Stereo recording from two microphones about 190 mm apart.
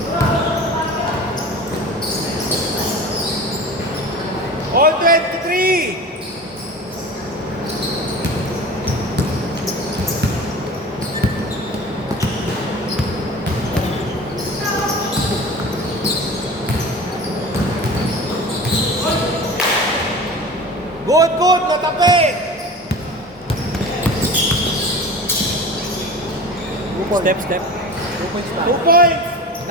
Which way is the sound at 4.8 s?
50° right (ahead or behind).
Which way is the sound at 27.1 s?
45° right (ahead or behind).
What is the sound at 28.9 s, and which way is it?
A man's voice, 50° right (ahead or behind).